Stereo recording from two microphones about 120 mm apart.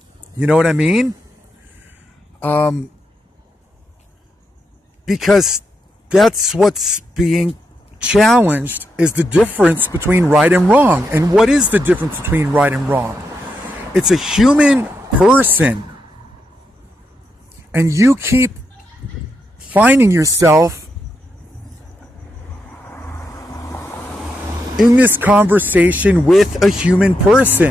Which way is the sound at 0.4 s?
5° right (ahead or behind).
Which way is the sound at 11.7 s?
15° right (ahead or behind).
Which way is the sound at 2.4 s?
15° left (ahead or behind).